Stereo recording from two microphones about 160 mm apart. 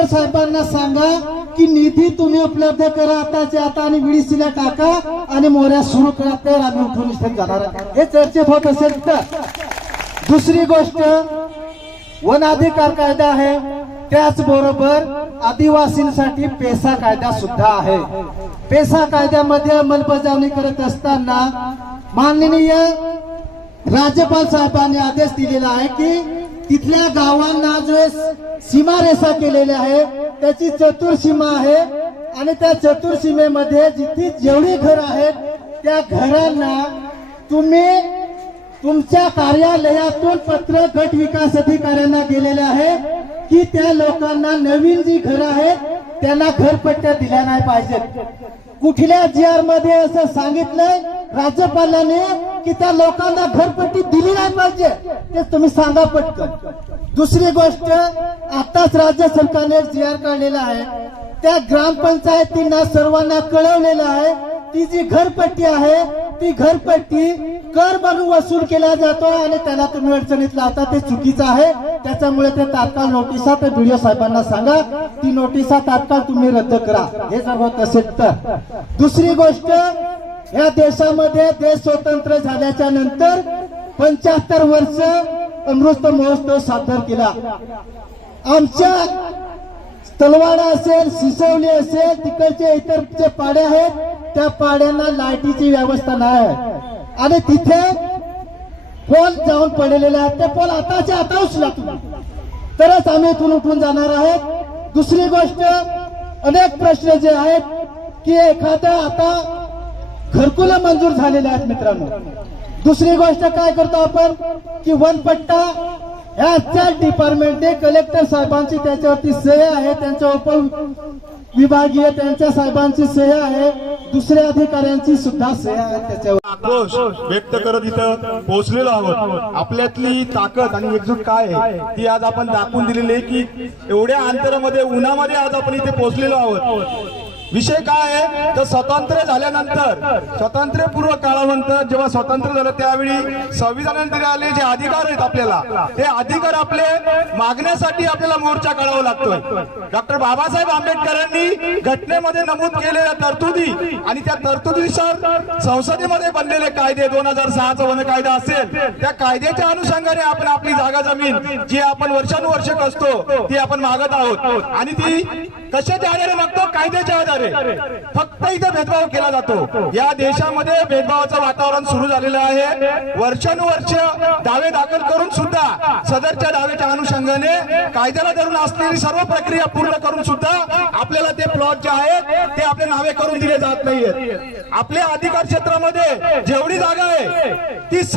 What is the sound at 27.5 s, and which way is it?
A man's voice, 40° left (ahead or behind).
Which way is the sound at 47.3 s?
25° left (ahead or behind).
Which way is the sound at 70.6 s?
30° left (ahead or behind).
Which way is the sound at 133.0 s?
70° right (ahead or behind).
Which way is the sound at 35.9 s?
30° left (ahead or behind).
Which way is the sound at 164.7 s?
45° right (ahead or behind).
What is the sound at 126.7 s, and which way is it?
A man's voice, 45° right (ahead or behind).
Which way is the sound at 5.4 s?
Centre (ahead or behind).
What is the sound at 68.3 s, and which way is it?
A man's voice, 25° left (ahead or behind).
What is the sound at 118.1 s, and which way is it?
A man's voice, 25° left (ahead or behind).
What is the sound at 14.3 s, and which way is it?
Speech, 15° right (ahead or behind).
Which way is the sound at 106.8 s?
25° left (ahead or behind).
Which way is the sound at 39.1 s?
30° left (ahead or behind).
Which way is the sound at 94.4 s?
30° left (ahead or behind).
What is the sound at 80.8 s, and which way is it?
Speech, 30° left (ahead or behind).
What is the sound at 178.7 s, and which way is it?
A man's voice, 45° right (ahead or behind).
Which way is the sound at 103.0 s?
25° left (ahead or behind).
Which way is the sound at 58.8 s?
25° left (ahead or behind).